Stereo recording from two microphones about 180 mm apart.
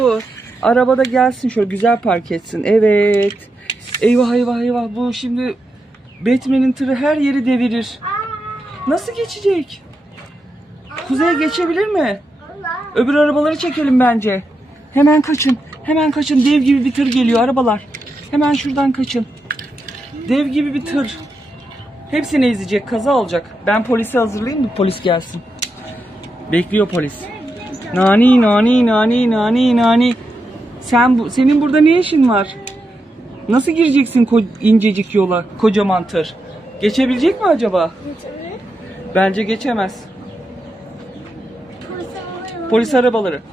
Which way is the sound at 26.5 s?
10° left (ahead or behind).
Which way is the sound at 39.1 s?
5° left (ahead or behind).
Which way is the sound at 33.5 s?
10° right (ahead or behind).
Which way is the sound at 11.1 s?
Centre (ahead or behind).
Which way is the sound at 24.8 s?
30° left (ahead or behind).